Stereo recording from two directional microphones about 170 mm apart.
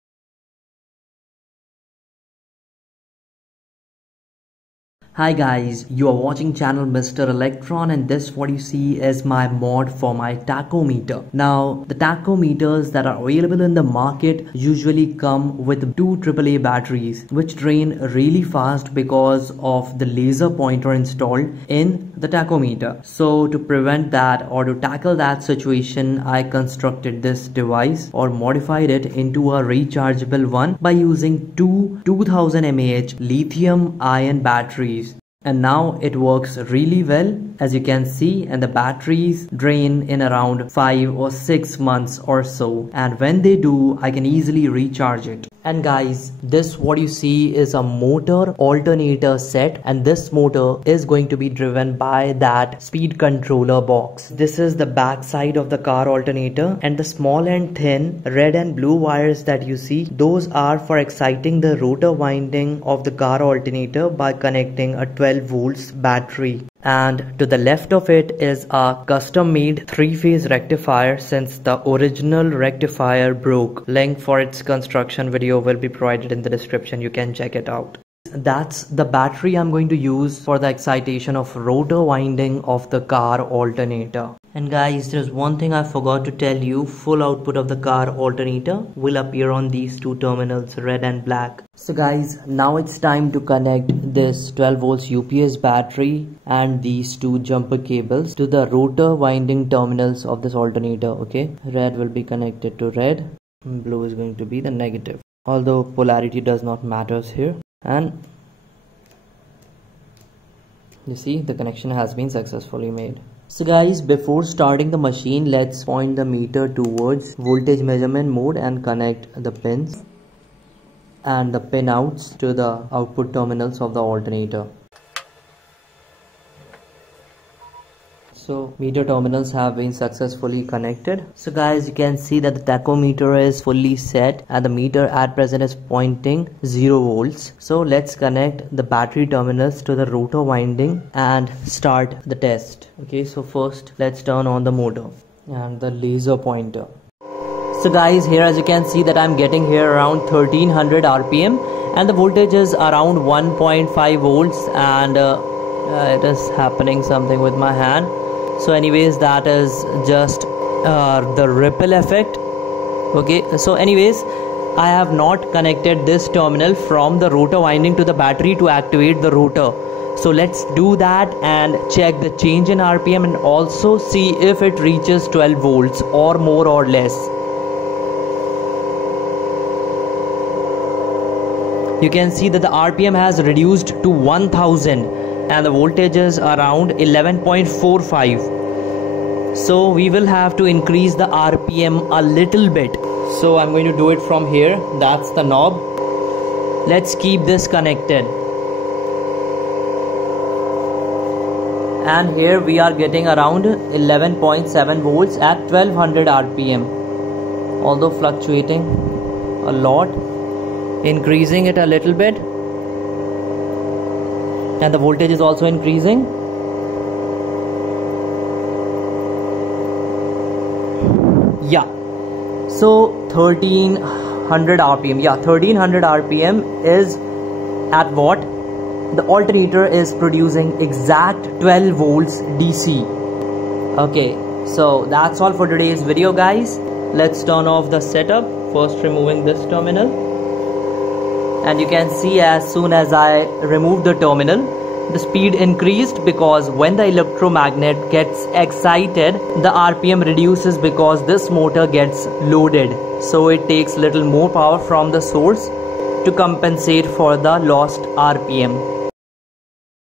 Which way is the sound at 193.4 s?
45° right (ahead or behind).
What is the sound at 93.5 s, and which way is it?
Speech, 35° right (ahead or behind).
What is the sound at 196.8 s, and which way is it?
Speech, 50° left (ahead or behind).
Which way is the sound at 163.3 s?
45° left (ahead or behind).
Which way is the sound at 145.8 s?
30° right (ahead or behind).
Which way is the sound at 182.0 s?
45° left (ahead or behind).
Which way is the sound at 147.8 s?
15° left (ahead or behind).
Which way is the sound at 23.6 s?
5° left (ahead or behind).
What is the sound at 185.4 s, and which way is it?
Speech, 50° left (ahead or behind).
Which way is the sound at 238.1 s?
45° left (ahead or behind).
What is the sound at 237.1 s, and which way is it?
Speech, 20° left (ahead or behind).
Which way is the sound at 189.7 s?
50° left (ahead or behind).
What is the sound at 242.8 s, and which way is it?
Speech, 15° right (ahead or behind).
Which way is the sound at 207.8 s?
25° right (ahead or behind).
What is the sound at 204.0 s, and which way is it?
Speech, 20° right (ahead or behind).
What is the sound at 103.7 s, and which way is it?
Speech, 45° right (ahead or behind).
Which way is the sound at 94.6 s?
30° right (ahead or behind).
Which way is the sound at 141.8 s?
35° left (ahead or behind).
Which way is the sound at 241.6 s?
5° left (ahead or behind).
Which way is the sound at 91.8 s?
20° right (ahead or behind).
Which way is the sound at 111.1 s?
30° right (ahead or behind).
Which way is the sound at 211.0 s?
50° right (ahead or behind).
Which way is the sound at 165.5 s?
40° left (ahead or behind).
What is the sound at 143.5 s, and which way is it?
Speech, 5° left (ahead or behind).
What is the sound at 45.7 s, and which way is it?
Speech, 20° left (ahead or behind).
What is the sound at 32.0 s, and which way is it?
Speech, centre (ahead or behind).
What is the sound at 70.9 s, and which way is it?
Speech, 10° left (ahead or behind).